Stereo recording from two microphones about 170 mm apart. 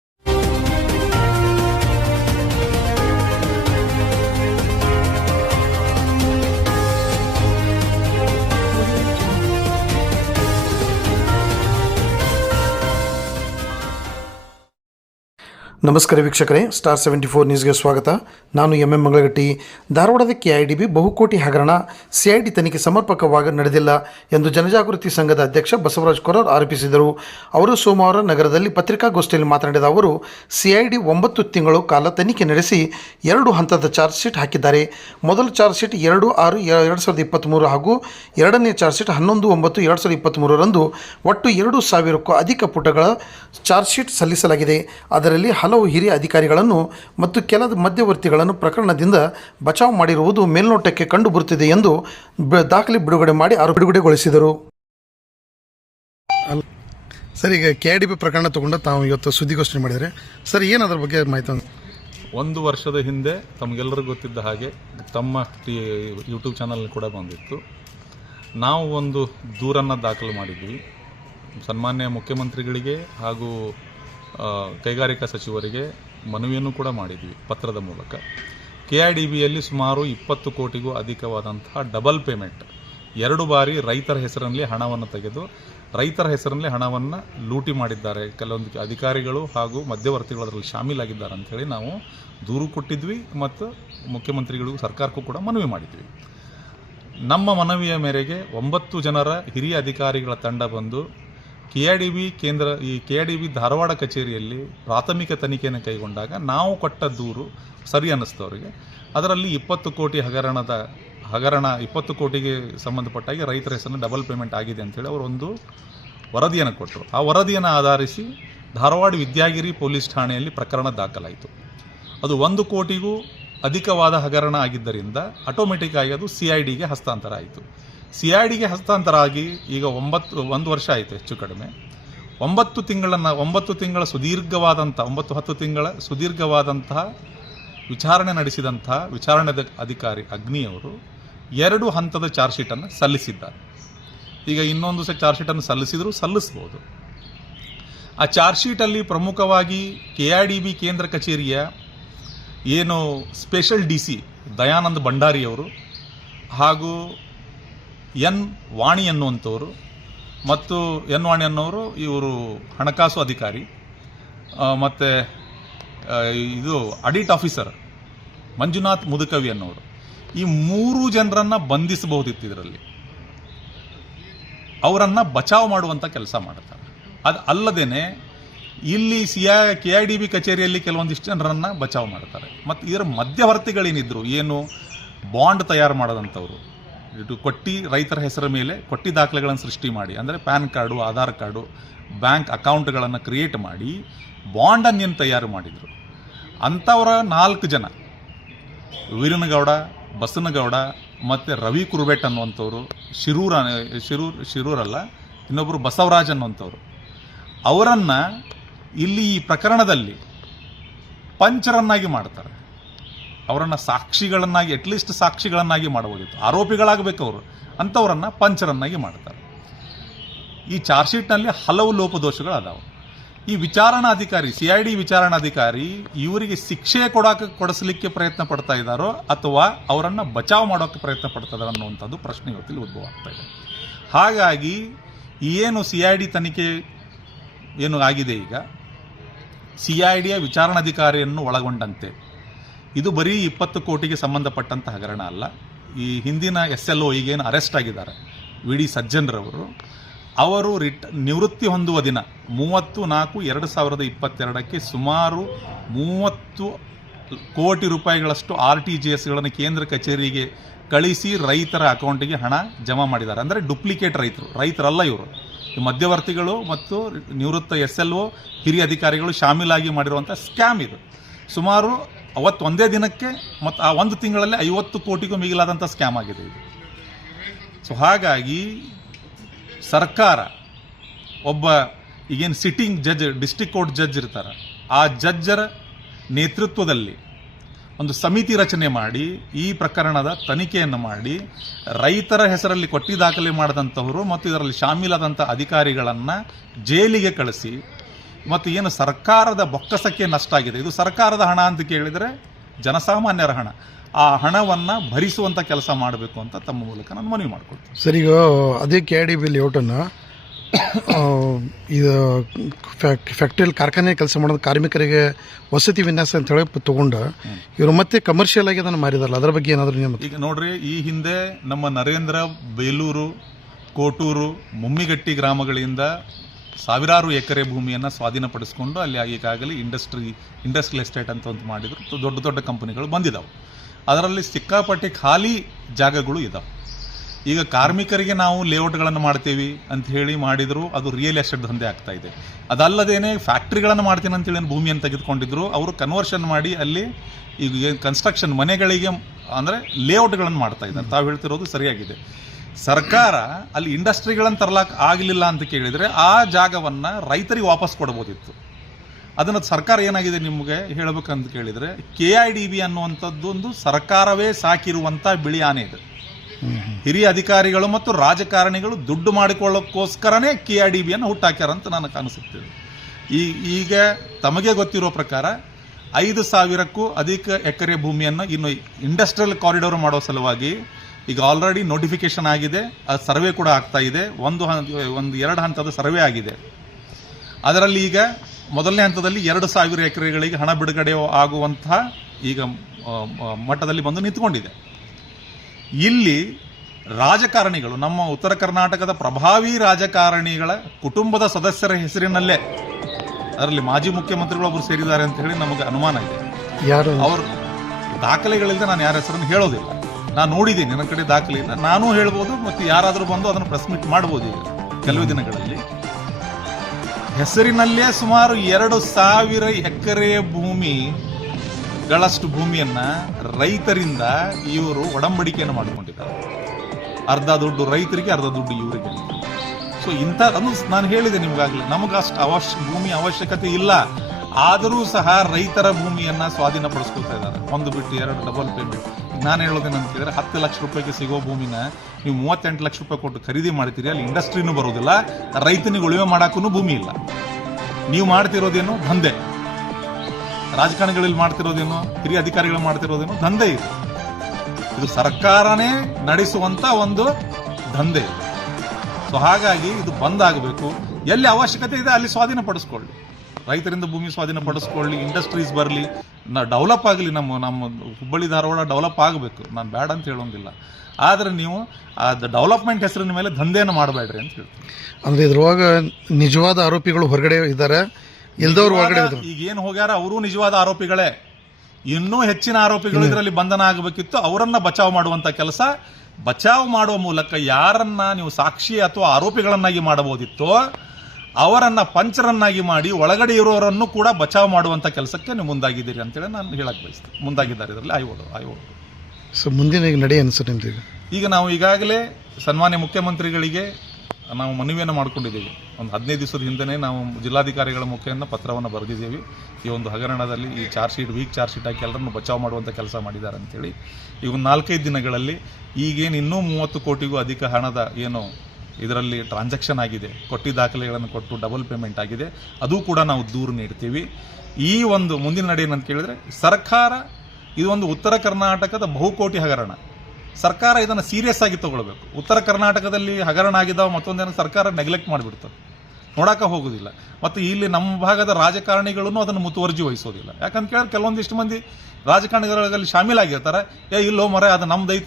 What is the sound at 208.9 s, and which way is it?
Speech, 35° right (ahead or behind).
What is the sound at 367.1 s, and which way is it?
A man's voice, 35° right (ahead or behind).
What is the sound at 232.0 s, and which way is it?
A man's voice, 35° right (ahead or behind).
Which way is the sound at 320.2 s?
35° right (ahead or behind).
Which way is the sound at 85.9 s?
30° right (ahead or behind).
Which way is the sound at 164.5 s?
30° right (ahead or behind).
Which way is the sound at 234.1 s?
35° right (ahead or behind).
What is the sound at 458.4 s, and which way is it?
Music, centre (ahead or behind).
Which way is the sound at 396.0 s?
35° right (ahead or behind).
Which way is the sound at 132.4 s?
35° right (ahead or behind).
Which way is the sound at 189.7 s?
35° right (ahead or behind).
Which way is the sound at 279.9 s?
35° right (ahead or behind).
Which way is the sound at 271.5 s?
35° right (ahead or behind).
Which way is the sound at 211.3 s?
30° right (ahead or behind).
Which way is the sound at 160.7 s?
35° right (ahead or behind).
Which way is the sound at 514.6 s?
40° right (ahead or behind).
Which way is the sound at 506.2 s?
35° right (ahead or behind).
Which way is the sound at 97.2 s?
30° right (ahead or behind).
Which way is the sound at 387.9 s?
35° right (ahead or behind).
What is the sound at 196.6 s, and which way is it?
Speech, 35° right (ahead or behind).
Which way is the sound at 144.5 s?
30° right (ahead or behind).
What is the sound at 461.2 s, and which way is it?
A man's voice, 35° right (ahead or behind).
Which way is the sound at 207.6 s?
35° right (ahead or behind).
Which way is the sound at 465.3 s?
35° right (ahead or behind).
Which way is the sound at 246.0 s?
35° right (ahead or behind).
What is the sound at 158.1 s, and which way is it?
A man's voice, 35° right (ahead or behind).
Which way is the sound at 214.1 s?
35° right (ahead or behind).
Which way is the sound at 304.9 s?
20° right (ahead or behind).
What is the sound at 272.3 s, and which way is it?
Speech, 35° right (ahead or behind).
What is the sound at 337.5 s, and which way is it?
A man's voice, 35° right (ahead or behind).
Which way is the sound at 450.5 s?
Centre (ahead or behind).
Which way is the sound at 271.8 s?
15° right (ahead or behind).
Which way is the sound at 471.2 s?
35° right (ahead or behind).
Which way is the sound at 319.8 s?
10° left (ahead or behind).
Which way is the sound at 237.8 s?
40° right (ahead or behind).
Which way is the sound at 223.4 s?
30° right (ahead or behind).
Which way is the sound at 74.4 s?
35° right (ahead or behind).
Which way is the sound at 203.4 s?
35° right (ahead or behind).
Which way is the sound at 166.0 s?
35° right (ahead or behind).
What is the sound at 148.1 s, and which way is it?
A man's voice, 35° right (ahead or behind).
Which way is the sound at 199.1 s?
35° right (ahead or behind).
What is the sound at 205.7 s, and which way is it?
Speech, 35° right (ahead or behind).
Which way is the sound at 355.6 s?
35° right (ahead or behind).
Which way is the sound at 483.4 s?
35° right (ahead or behind).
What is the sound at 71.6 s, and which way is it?
A man's voice, 35° right (ahead or behind).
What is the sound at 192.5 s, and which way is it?
Speech, 35° right (ahead or behind).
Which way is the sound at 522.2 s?
35° right (ahead or behind).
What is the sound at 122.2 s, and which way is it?
A man's voice, 30° right (ahead or behind).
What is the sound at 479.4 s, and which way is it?
A man's voice, 35° right (ahead or behind).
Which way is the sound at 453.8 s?
Centre (ahead or behind).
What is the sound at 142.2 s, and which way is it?
A man's voice, 35° right (ahead or behind).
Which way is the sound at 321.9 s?
40° right (ahead or behind).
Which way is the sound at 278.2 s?
35° right (ahead or behind).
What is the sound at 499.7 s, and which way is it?
Speech, 10° left (ahead or behind).